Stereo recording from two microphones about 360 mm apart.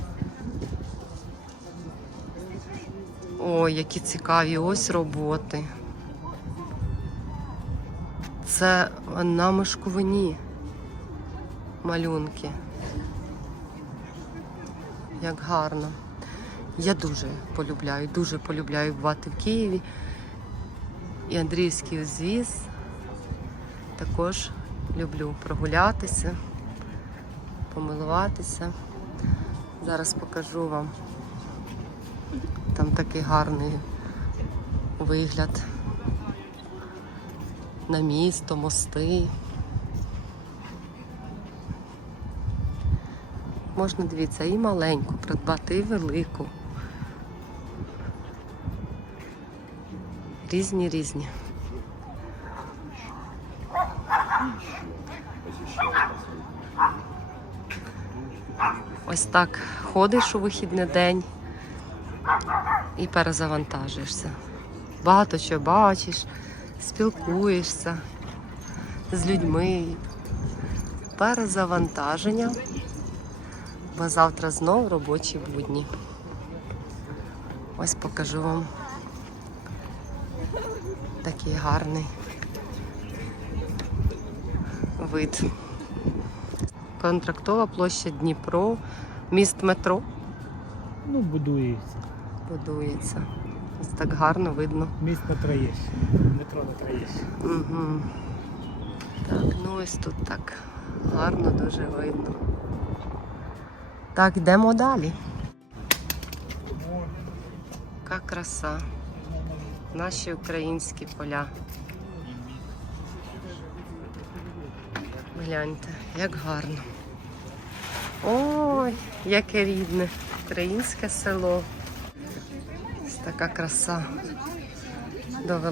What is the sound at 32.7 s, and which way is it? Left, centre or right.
A woman's voice, centre.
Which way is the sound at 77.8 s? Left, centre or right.
Centre.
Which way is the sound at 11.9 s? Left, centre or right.
Centre.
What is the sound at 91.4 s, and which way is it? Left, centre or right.
Speech, left.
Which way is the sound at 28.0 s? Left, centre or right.
Centre.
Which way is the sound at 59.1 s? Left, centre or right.
Centre.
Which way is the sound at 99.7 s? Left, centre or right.
Centre.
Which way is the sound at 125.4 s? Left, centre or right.
Centre.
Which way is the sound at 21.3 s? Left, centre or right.
Centre.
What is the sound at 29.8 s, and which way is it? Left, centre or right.
A woman's voice, centre.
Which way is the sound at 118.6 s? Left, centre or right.
Centre.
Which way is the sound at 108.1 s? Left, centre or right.
Centre.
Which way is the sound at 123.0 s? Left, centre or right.
Centre.